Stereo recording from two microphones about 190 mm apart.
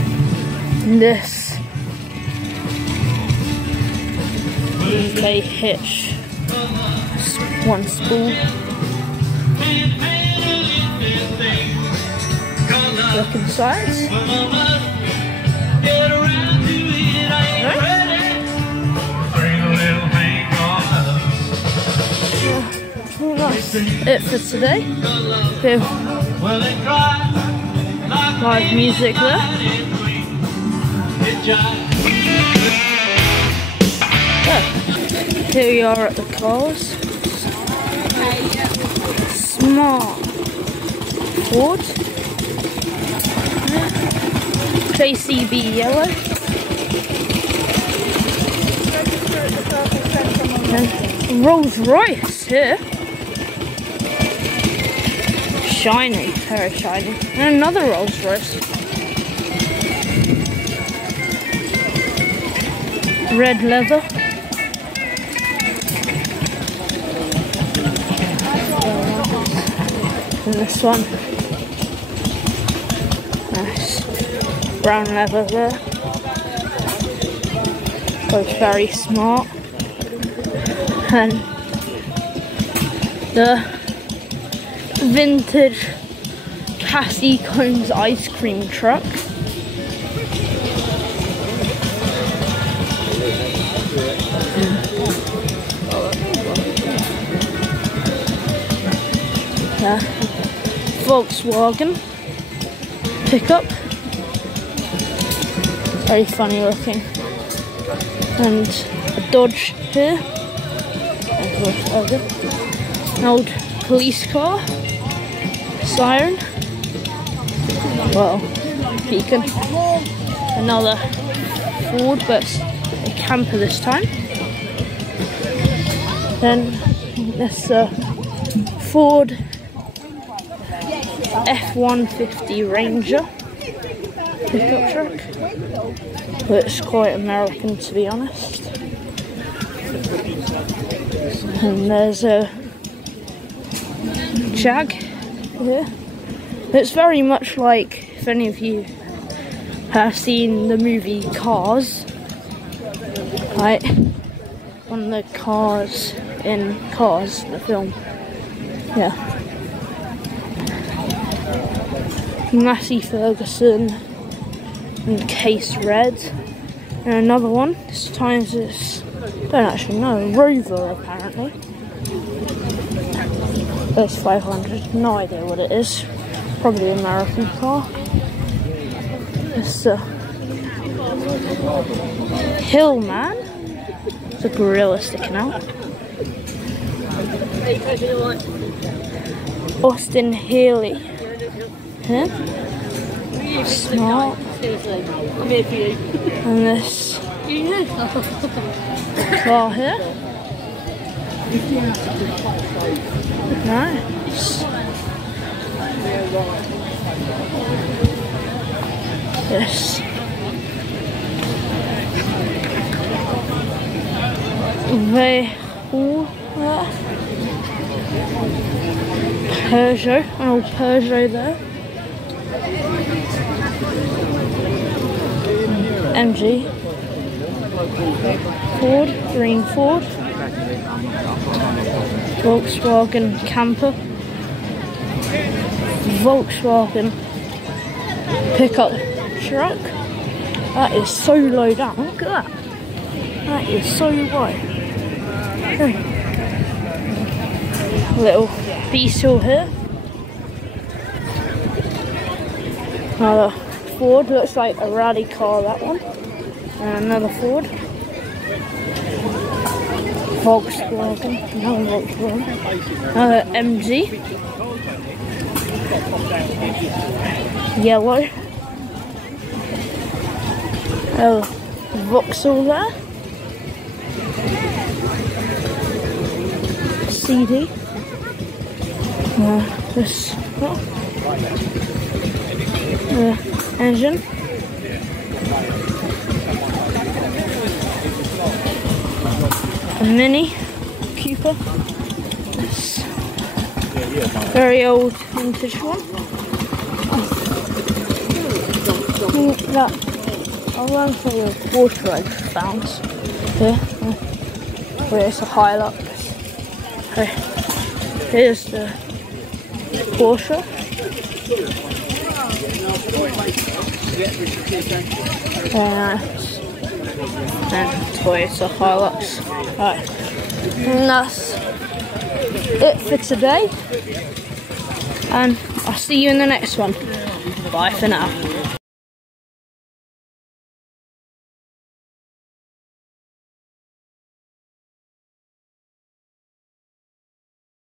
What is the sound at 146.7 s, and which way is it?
Speech, centre (ahead or behind).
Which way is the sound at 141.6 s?
15° left (ahead or behind).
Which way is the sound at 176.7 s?
15° right (ahead or behind).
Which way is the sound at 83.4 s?
Centre (ahead or behind).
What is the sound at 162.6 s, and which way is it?
Speech, centre (ahead or behind).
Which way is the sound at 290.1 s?
5° right (ahead or behind).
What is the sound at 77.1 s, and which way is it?
Music, 40° left (ahead or behind).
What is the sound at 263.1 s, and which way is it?
Speech, centre (ahead or behind).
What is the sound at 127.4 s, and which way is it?
Speech, 10° right (ahead or behind).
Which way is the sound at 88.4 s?
Centre (ahead or behind).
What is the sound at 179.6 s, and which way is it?
Speech, 15° left (ahead or behind).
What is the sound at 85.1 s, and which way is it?
Music, 5° right (ahead or behind).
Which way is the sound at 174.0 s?
15° left (ahead or behind).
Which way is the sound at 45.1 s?
Centre (ahead or behind).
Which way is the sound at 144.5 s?
Centre (ahead or behind).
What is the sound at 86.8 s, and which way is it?
Speech, 5° right (ahead or behind).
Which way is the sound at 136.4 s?
Centre (ahead or behind).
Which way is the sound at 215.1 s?
Centre (ahead or behind).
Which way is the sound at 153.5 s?
Centre (ahead or behind).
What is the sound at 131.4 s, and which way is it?
Speech, 5° left (ahead or behind).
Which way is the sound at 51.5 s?
5° right (ahead or behind).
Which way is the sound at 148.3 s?
Centre (ahead or behind).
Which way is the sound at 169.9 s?
10° left (ahead or behind).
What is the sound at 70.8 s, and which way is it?
Speech, 5° right (ahead or behind).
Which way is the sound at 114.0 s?
5° right (ahead or behind).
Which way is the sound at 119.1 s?
10° left (ahead or behind).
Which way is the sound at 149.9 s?
5° right (ahead or behind).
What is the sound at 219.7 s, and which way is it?
Speech, centre (ahead or behind).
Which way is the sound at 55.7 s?
5° left (ahead or behind).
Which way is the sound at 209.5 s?
5° left (ahead or behind).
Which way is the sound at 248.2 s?
Centre (ahead or behind).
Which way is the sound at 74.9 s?
Centre (ahead or behind).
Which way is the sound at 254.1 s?
10° left (ahead or behind).